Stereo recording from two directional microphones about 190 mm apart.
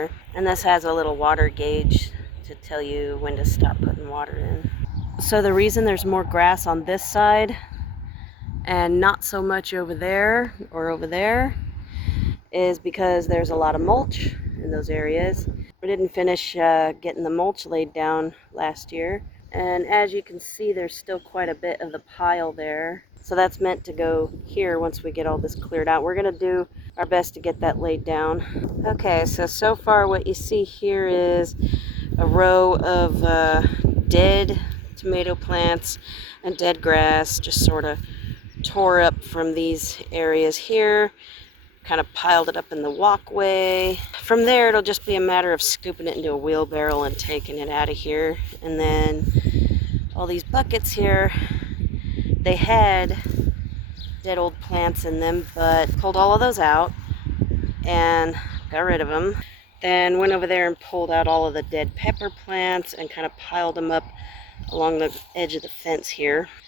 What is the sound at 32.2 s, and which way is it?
Speech, 20° left (ahead or behind).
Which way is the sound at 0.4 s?
Centre (ahead or behind).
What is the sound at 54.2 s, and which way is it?
Speech, 15° left (ahead or behind).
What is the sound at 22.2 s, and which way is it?
Speech, 10° left (ahead or behind).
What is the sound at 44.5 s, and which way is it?
Speech, 10° left (ahead or behind).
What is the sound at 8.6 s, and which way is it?
Speech, 5° left (ahead or behind).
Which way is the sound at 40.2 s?
5° left (ahead or behind).